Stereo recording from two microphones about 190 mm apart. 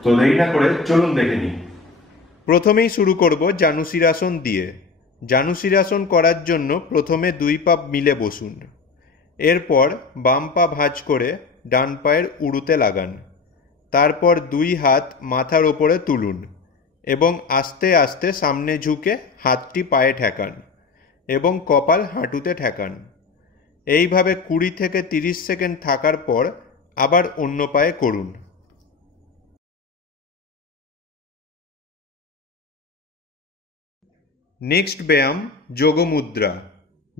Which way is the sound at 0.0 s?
Centre (ahead or behind).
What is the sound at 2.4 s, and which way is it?
A man's voice, 50° left (ahead or behind).